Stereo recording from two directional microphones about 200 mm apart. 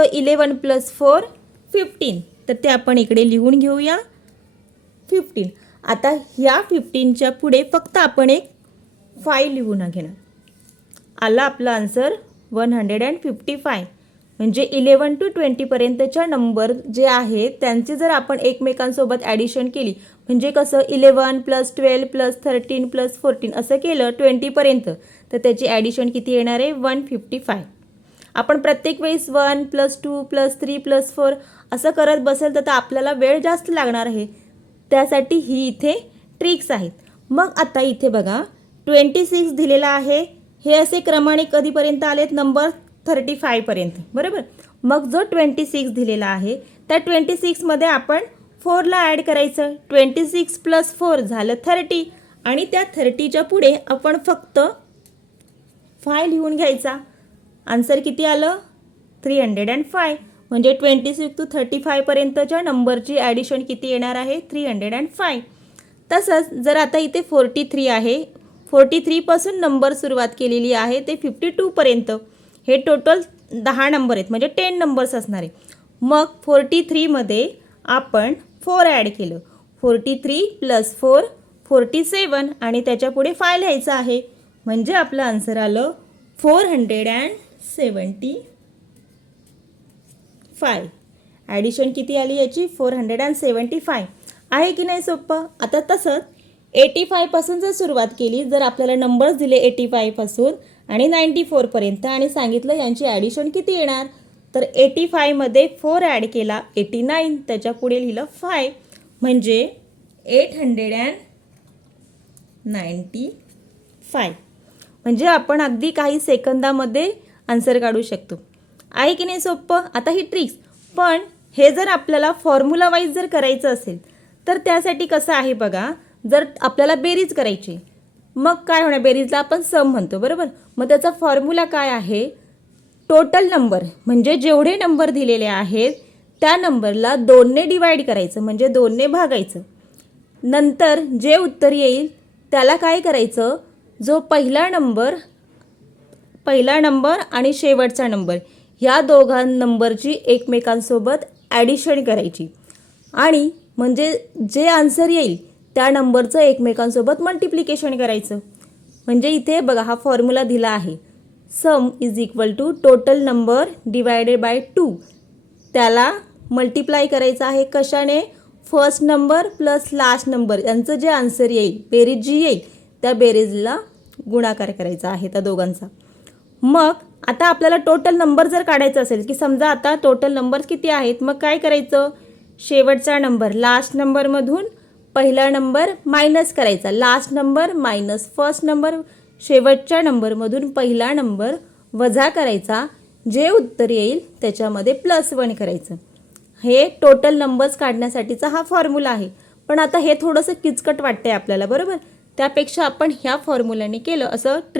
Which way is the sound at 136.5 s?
5° left (ahead or behind).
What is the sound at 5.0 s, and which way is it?
A woman's voice, 20° right (ahead or behind).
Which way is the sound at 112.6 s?
55° right (ahead or behind).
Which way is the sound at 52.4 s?
35° right (ahead or behind).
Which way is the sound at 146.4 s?
5° left (ahead or behind).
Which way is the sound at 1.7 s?
25° right (ahead or behind).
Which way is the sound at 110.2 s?
55° right (ahead or behind).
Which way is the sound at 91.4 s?
15° right (ahead or behind).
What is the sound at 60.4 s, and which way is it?
A woman's voice, 20° right (ahead or behind).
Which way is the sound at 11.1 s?
Centre (ahead or behind).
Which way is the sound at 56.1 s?
20° right (ahead or behind).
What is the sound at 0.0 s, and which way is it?
A woman's voice, centre (ahead or behind).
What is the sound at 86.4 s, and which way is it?
A woman's voice, 45° right (ahead or behind).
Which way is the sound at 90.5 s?
35° right (ahead or behind).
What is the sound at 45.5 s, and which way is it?
A woman's voice, centre (ahead or behind).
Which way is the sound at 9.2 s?
15° right (ahead or behind).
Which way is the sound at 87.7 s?
60° right (ahead or behind).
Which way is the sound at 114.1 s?
35° right (ahead or behind).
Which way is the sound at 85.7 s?
30° right (ahead or behind).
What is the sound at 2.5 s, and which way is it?
Speech, 50° right (ahead or behind).